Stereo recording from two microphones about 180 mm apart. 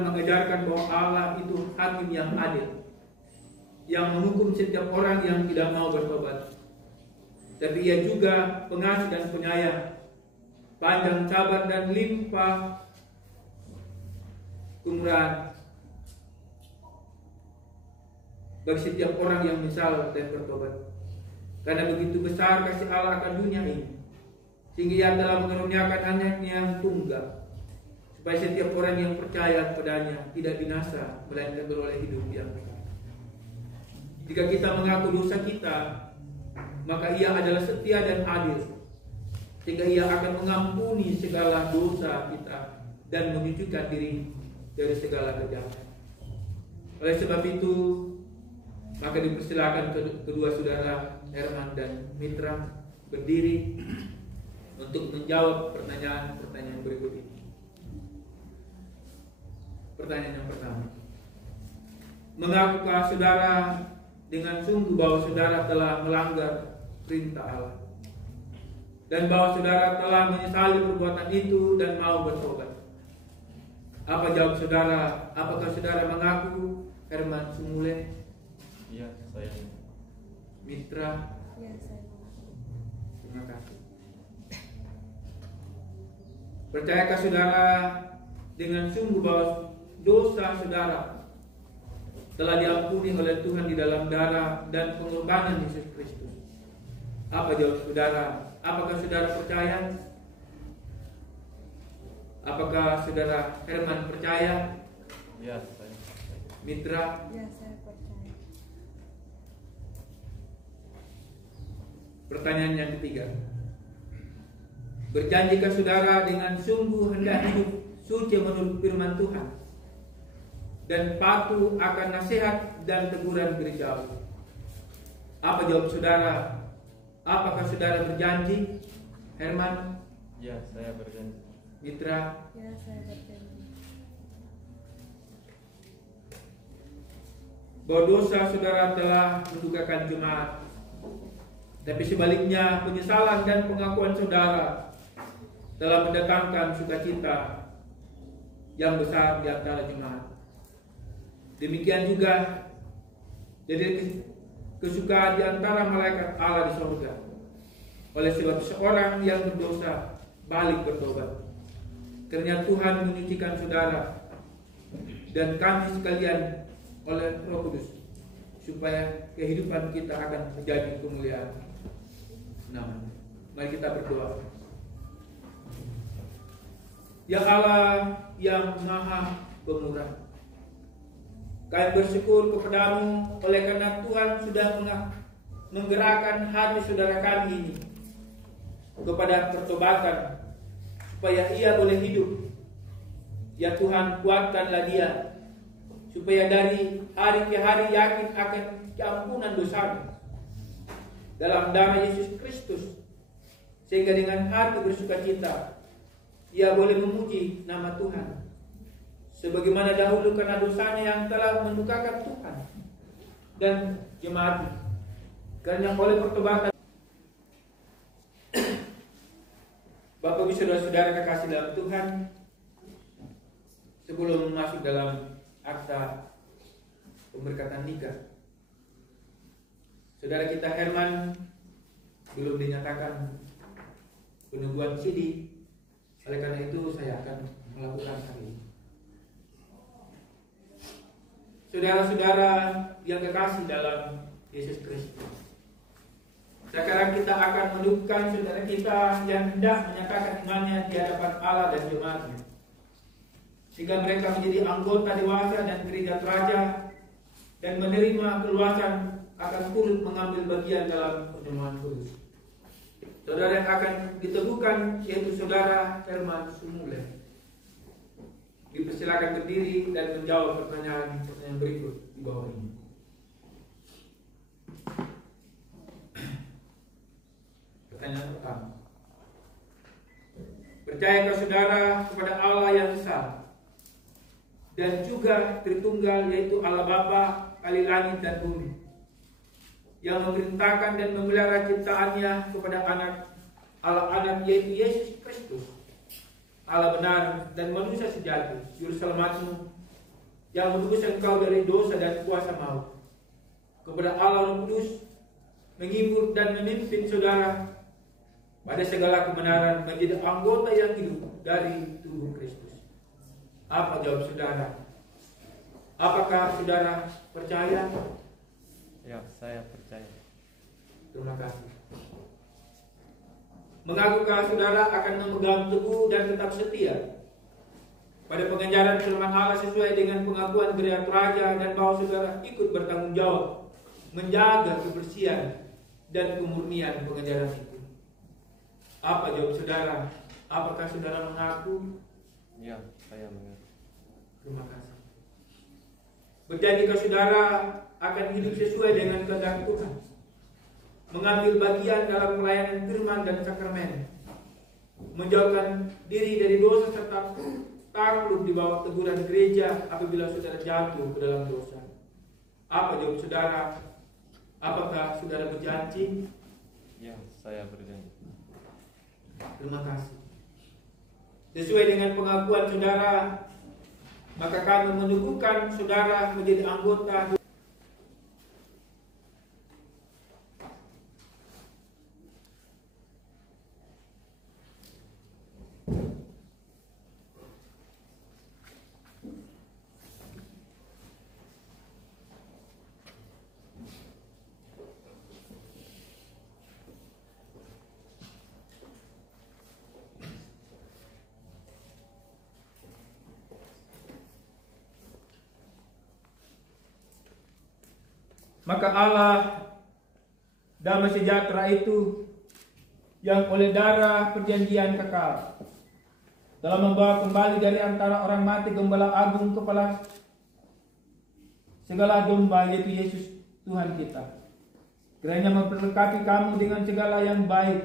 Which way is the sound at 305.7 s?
55° left (ahead or behind).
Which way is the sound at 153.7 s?
60° left (ahead or behind).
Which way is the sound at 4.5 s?
55° left (ahead or behind).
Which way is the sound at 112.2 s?
60° left (ahead or behind).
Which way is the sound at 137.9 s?
60° left (ahead or behind).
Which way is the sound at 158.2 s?
60° left (ahead or behind).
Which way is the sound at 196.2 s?
45° left (ahead or behind).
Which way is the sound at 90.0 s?
60° left (ahead or behind).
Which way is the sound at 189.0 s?
45° left (ahead or behind).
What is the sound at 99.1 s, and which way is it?
A man's voice, 60° left (ahead or behind).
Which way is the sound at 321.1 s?
50° left (ahead or behind).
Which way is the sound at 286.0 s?
60° left (ahead or behind).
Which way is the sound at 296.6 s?
55° left (ahead or behind).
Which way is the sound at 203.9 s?
50° left (ahead or behind).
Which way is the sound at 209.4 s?
50° left (ahead or behind).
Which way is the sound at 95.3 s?
60° left (ahead or behind).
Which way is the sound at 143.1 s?
60° left (ahead or behind).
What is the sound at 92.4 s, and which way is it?
A man's voice, 60° left (ahead or behind).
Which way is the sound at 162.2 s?
60° left (ahead or behind).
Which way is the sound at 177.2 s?
60° left (ahead or behind).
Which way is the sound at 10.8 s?
55° left (ahead or behind).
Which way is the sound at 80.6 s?
60° left (ahead or behind).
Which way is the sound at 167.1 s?
60° left (ahead or behind).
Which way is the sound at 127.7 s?
60° left (ahead or behind).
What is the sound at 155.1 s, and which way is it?
A man's voice, 60° left (ahead or behind).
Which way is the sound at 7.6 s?
60° left (ahead or behind).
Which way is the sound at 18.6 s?
60° left (ahead or behind).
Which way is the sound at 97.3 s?
60° left (ahead or behind).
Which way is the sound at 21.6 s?
60° left (ahead or behind).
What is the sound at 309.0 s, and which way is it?
A man's voice, 55° left (ahead or behind).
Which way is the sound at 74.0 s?
60° left (ahead or behind).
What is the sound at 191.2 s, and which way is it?
Speech, 45° left (ahead or behind).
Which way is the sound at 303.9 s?
50° left (ahead or behind).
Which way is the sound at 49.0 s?
60° left (ahead or behind).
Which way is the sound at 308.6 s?
50° left (ahead or behind).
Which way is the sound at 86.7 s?
60° left (ahead or behind).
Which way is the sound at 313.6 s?
55° left (ahead or behind).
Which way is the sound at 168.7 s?
55° left (ahead or behind).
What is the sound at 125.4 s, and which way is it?
A man's voice, 60° left (ahead or behind).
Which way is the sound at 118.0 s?
60° left (ahead or behind).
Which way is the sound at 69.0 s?
60° left (ahead or behind).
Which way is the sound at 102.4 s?
60° left (ahead or behind).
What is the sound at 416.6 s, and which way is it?
A man's voice, 30° right (ahead or behind).